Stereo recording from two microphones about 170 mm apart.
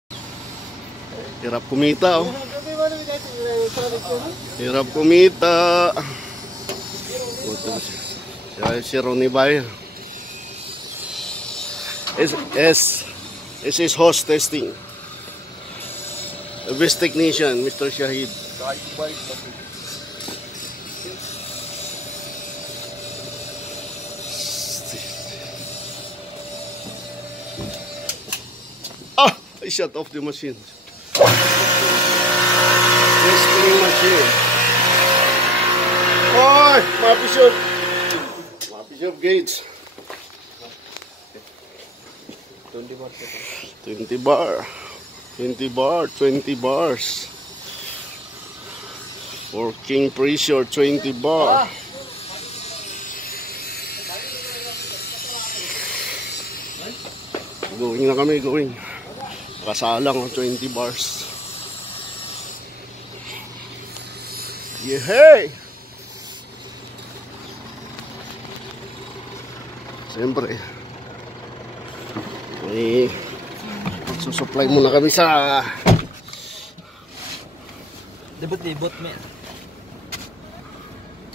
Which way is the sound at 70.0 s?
25° left (ahead or behind).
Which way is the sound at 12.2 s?
10° right (ahead or behind).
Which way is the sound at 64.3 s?
65° right (ahead or behind).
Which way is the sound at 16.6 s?
5° left (ahead or behind).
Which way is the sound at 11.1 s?
5° left (ahead or behind).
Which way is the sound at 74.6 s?
30° left (ahead or behind).